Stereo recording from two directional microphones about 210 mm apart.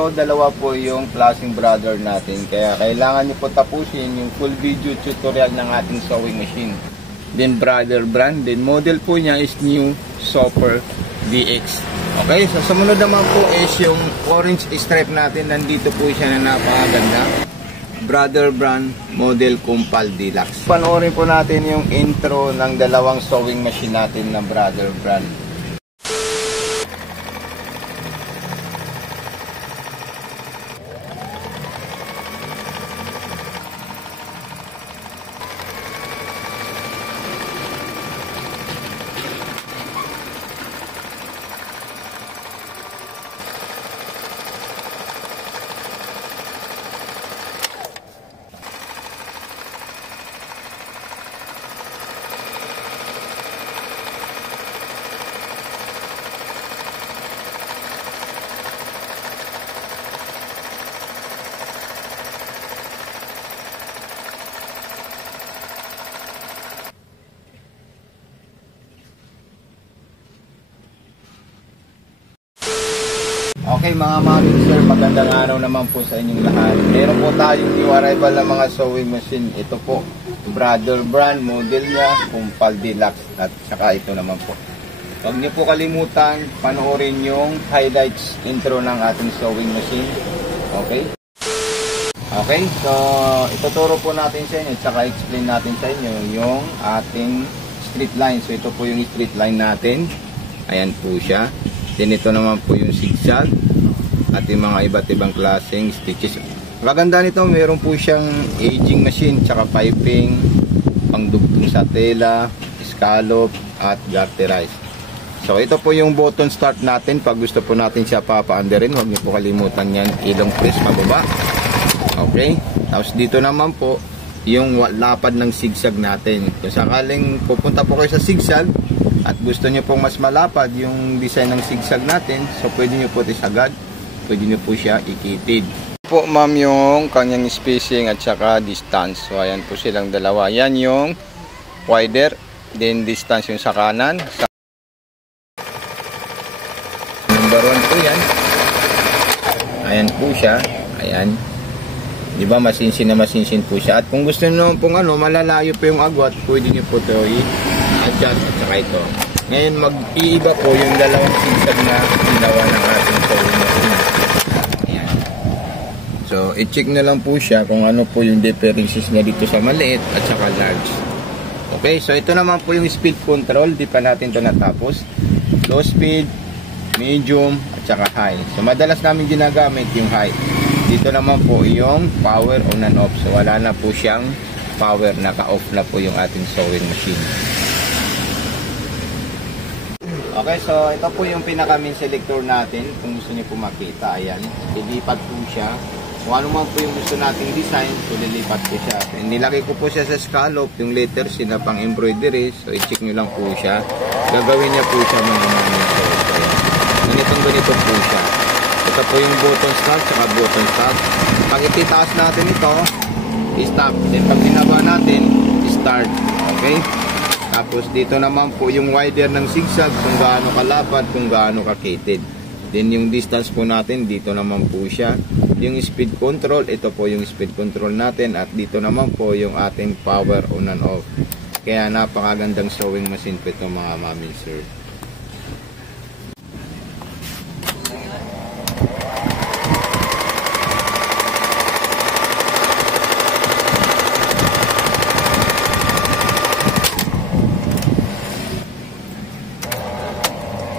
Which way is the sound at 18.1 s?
55° right (ahead or behind).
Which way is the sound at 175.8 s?
55° right (ahead or behind).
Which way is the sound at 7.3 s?
55° right (ahead or behind).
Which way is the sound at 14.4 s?
55° right (ahead or behind).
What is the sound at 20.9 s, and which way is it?
Speech, 10° right (ahead or behind).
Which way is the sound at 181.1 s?
55° right (ahead or behind).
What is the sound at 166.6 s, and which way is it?
Speech, 55° right (ahead or behind).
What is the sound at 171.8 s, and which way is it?
Speech, 55° right (ahead or behind).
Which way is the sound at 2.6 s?
20° right (ahead or behind).